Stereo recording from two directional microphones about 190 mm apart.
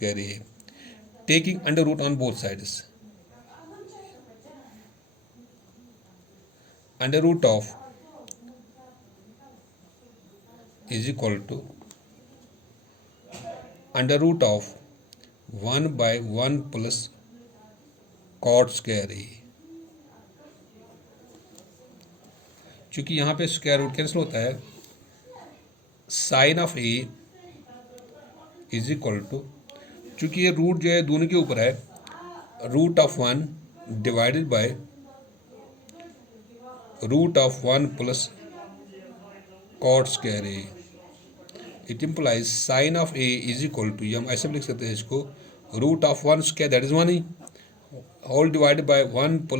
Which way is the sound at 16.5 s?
55° left (ahead or behind).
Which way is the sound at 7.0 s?
55° left (ahead or behind).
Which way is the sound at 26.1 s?
60° left (ahead or behind).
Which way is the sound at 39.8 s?
60° left (ahead or behind).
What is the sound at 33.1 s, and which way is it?
Speech, 60° left (ahead or behind).